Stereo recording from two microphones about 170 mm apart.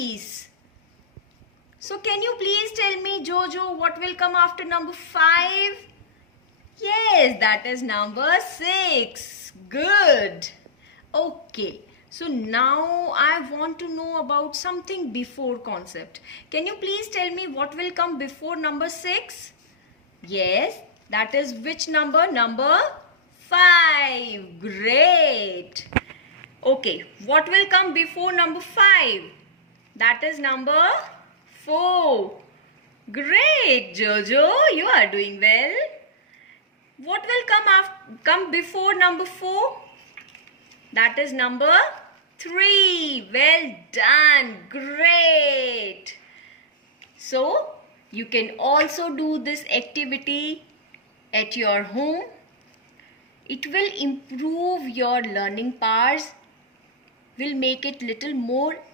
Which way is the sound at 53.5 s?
90° left.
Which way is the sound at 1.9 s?
90° left.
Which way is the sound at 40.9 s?
90° left.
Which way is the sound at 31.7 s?
90° left.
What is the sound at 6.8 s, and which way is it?
A woman's voice, 90° left.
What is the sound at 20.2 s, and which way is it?
A woman's voice, 90° left.